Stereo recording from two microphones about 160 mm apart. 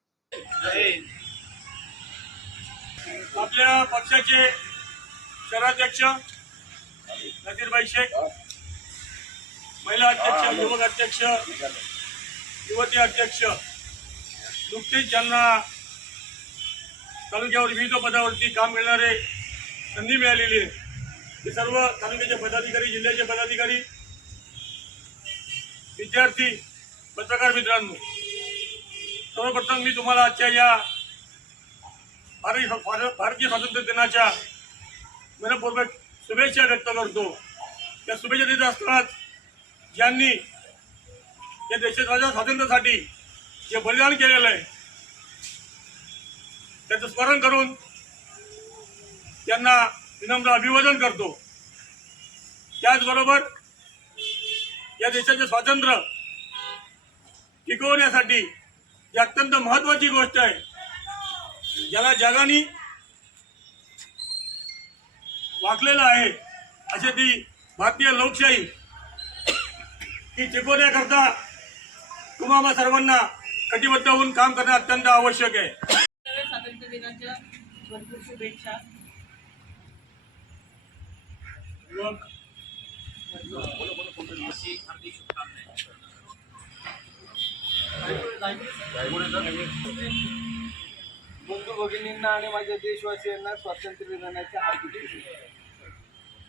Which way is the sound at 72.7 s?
30° right (ahead or behind).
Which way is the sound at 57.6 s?
10° left (ahead or behind).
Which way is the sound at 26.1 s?
5° left (ahead or behind).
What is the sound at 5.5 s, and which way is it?
A man's voice, centre (ahead or behind).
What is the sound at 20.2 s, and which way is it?
A man's voice, 5° right (ahead or behind).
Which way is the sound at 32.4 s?
5° left (ahead or behind).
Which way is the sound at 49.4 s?
5° left (ahead or behind).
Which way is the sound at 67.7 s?
10° right (ahead or behind).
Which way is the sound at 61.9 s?
35° left (ahead or behind).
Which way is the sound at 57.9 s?
10° left (ahead or behind).